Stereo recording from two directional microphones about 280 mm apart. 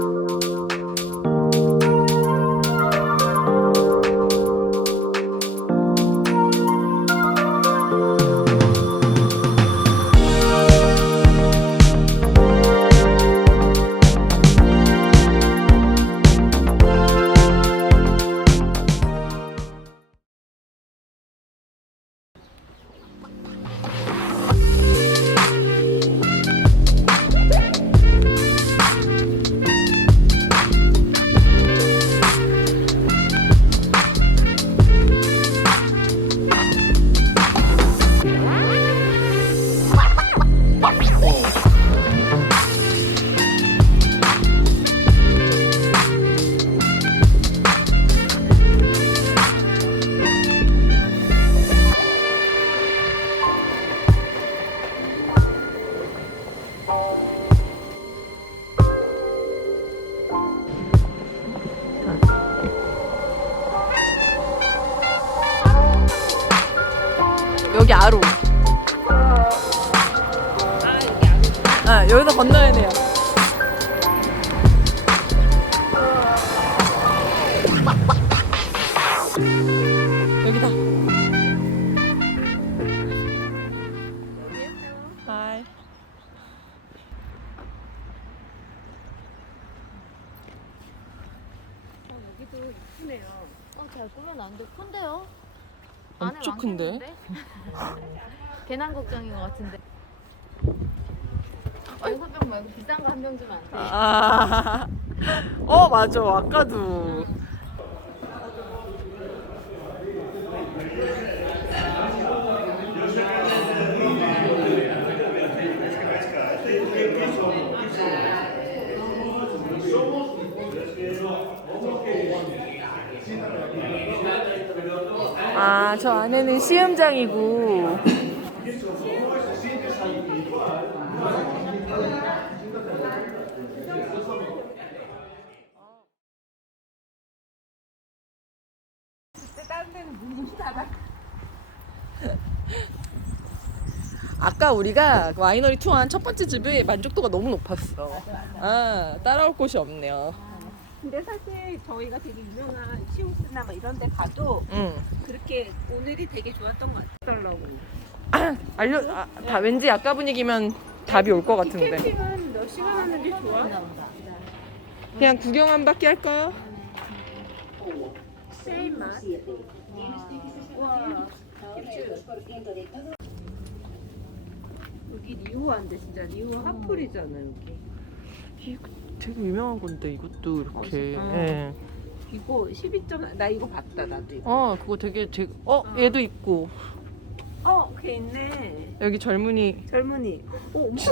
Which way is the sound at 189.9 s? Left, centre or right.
Left.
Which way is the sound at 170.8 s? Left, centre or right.
Left.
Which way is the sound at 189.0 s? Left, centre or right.
Centre.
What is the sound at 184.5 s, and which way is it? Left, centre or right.
Speech, centre.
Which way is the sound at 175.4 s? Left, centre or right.
Left.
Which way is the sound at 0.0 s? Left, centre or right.
Centre.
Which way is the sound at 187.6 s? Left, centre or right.
Left.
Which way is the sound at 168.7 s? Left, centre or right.
Left.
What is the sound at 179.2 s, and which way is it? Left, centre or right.
Speech, centre.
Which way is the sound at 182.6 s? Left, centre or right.
Left.